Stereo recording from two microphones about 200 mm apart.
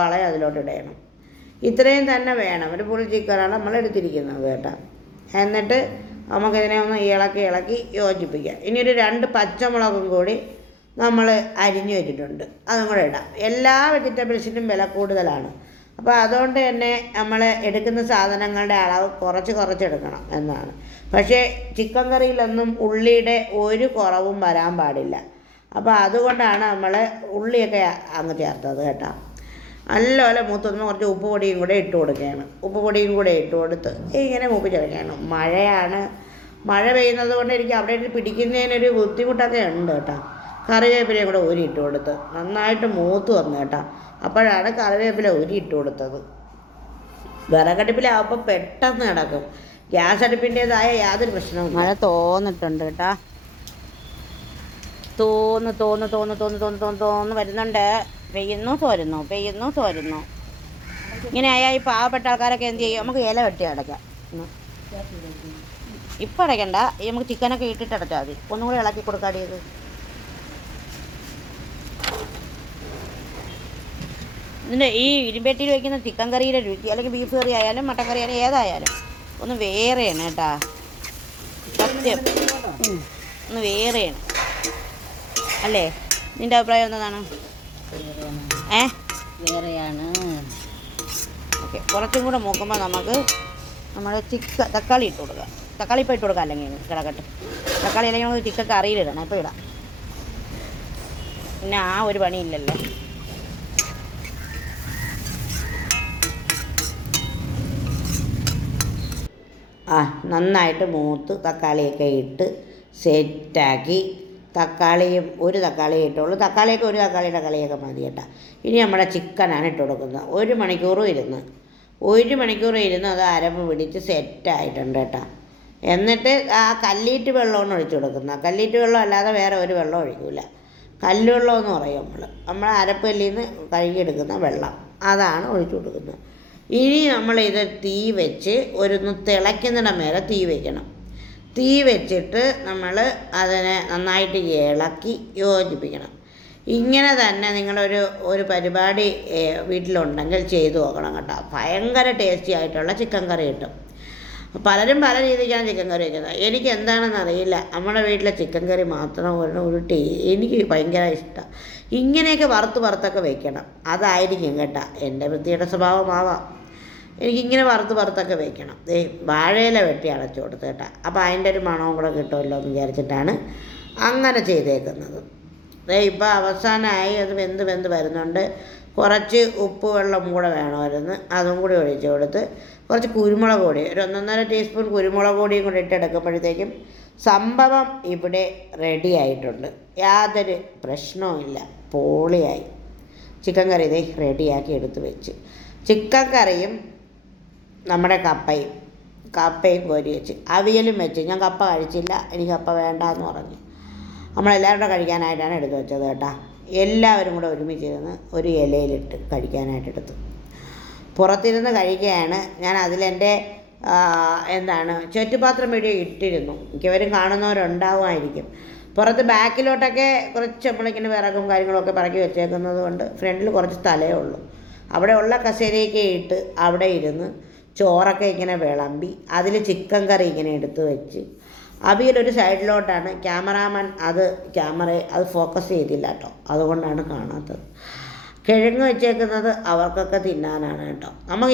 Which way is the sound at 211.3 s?
5° left (ahead or behind).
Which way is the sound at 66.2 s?
Centre (ahead or behind).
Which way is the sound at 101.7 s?
10° left (ahead or behind).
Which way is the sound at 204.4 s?
5° left (ahead or behind).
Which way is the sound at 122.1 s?
5° left (ahead or behind).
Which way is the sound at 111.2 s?
5° left (ahead or behind).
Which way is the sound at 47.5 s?
5° left (ahead or behind).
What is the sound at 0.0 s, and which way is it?
Speech, 5° left (ahead or behind).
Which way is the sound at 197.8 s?
10° left (ahead or behind).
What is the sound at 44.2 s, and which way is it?
Speech, 5° left (ahead or behind).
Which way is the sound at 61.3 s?
5° left (ahead or behind).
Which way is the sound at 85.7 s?
10° left (ahead or behind).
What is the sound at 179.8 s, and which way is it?
A woman's voice, 5° left (ahead or behind).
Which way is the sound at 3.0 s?
5° left (ahead or behind).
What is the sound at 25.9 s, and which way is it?
A woman's voice, 5° left (ahead or behind).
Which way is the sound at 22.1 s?
50° left (ahead or behind).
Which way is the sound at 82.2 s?
40° right (ahead or behind).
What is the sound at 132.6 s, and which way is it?
A woman's voice, 5° left (ahead or behind).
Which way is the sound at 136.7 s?
5° left (ahead or behind).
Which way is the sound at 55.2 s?
5° left (ahead or behind).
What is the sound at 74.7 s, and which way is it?
A woman's voice, centre (ahead or behind).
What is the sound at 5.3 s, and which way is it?
A woman's voice, 5° left (ahead or behind).